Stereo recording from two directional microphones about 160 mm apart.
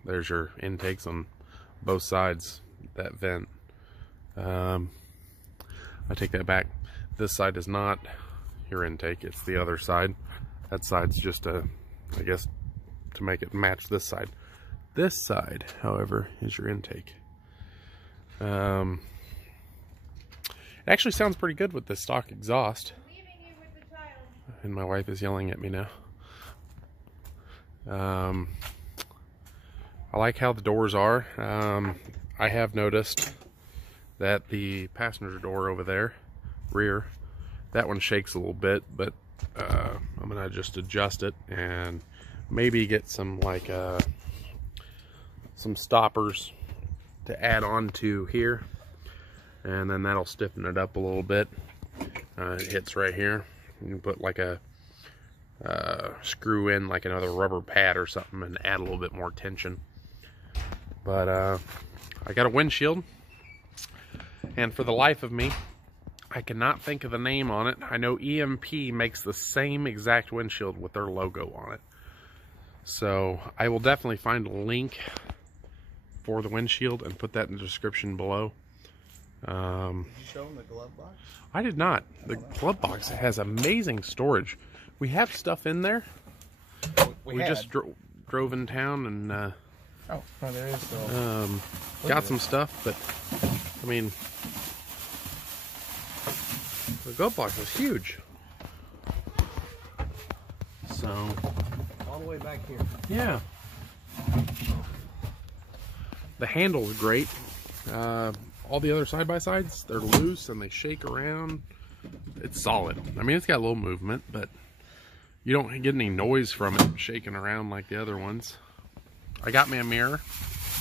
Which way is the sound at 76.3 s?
10° left (ahead or behind).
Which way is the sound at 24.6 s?
Centre (ahead or behind).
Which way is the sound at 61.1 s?
20° right (ahead or behind).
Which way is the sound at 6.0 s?
5° right (ahead or behind).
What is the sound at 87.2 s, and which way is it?
Speech, 5° left (ahead or behind).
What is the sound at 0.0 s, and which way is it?
Speech, 5° right (ahead or behind).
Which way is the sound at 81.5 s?
15° left (ahead or behind).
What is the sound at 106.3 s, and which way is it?
Speech, 5° left (ahead or behind).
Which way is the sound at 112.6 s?
10° left (ahead or behind).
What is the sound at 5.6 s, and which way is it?
Whispering, 25° right (ahead or behind).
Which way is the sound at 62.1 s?
Centre (ahead or behind).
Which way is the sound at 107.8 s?
25° left (ahead or behind).